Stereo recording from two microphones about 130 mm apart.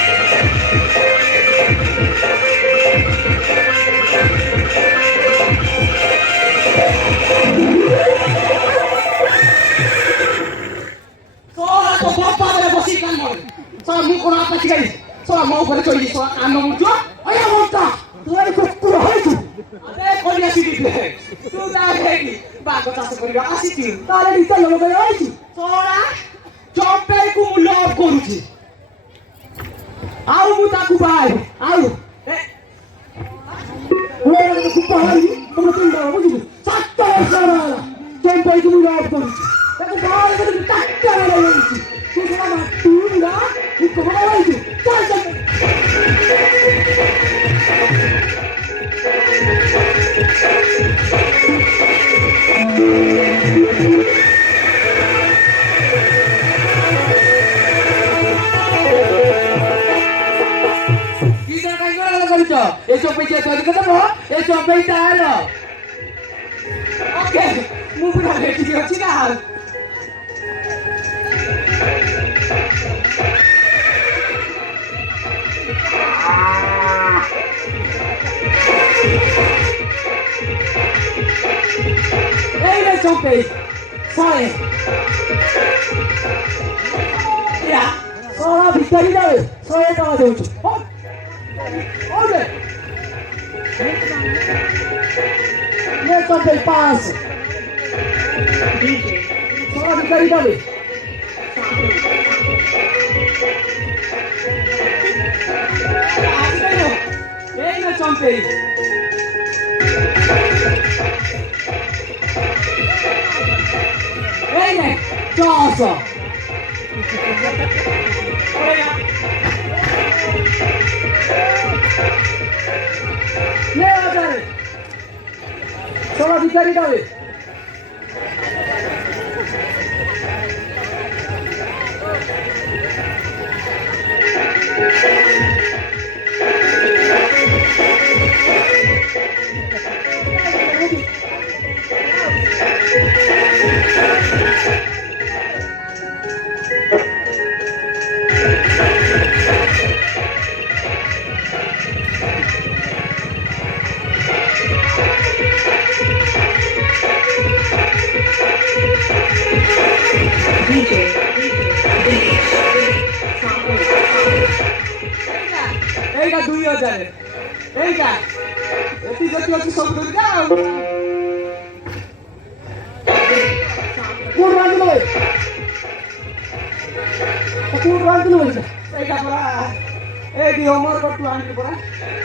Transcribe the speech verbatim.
Soal mau kena apa sih guys? Soal mau pada coy soal kandang muncul, ayo muncul. Tuhan itu kurang itu. Ada kondisi di sini. Sudah lagi. Bagus asal kerja asik sih. Kalau di sana lo berapa sih? Soalnya jompe ku mulai kurus. Aku muta ku bayi. Aku. Eh. Orang itu ku bayi. Kamu tinggal apa sih? Satu salah. Jompe ku mulai kurus. Tapi bayi itu tak ada lagi. Sudah mati dah. Ikut apa itu? Jangan. Kita kan orang lakukan itu. Esok pecah tadi ketemu. Esok pecah ada. Oke, mungkin ada tiga cikan. Hey, let's jump in. Sorry. Yeah. Soalnya victory dah. Soalnya tahu tu. Oh. Okay. Let's jump in pass. Soalnya victory dah. Hey, let's jump in. Bene, cosa? Leva dai. Solo di carità. এইটা দুই হাজার এইটা এটি যদি আছে সব করে দাও কোন রাজ লয় কোন রাজ লয় এইটা পড়া এই দি হোমওয়ার্ক করতে আনতে পড়া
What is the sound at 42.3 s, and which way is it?
A woman's voice, 25° right (ahead or behind).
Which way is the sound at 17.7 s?
35° left (ahead or behind).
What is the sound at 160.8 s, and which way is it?
Music, 25° right (ahead or behind).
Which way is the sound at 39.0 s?
25° right (ahead or behind).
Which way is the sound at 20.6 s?
25° right (ahead or behind).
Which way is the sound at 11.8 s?
30° right (ahead or behind).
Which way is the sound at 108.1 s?
25° right (ahead or behind).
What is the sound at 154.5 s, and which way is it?
Music, 25° right (ahead or behind).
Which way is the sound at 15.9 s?
30° right (ahead or behind).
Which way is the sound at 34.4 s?
25° right (ahead or behind).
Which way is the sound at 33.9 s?
35° left (ahead or behind).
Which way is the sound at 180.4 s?
25° right (ahead or behind).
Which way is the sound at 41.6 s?
25° right (ahead or behind).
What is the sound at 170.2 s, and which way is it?
Speech, 30° right (ahead or behind).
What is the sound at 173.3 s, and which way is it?
Music, 30° right (ahead or behind).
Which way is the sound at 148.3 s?
25° right (ahead or behind).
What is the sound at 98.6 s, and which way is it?
Music, 25° right (ahead or behind).